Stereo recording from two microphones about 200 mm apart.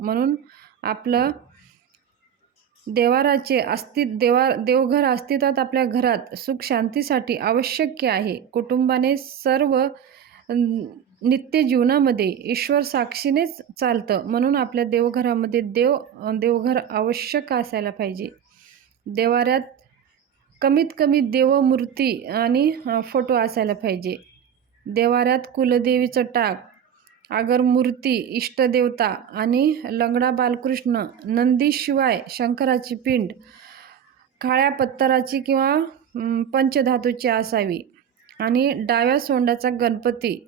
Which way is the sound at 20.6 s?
50° right (ahead or behind).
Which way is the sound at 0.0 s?
45° right (ahead or behind).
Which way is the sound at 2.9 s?
50° right (ahead or behind).